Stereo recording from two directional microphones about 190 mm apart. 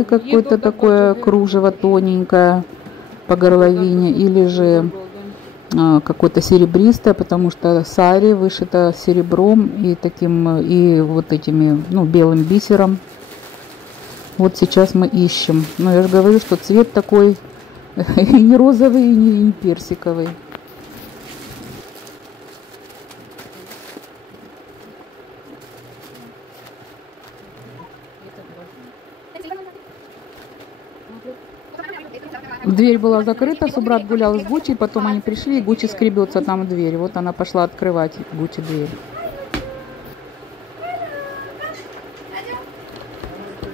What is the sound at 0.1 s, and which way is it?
Speech, 25° left (ahead or behind).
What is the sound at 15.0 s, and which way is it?
Speech, 20° left (ahead or behind).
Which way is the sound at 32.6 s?
25° left (ahead or behind).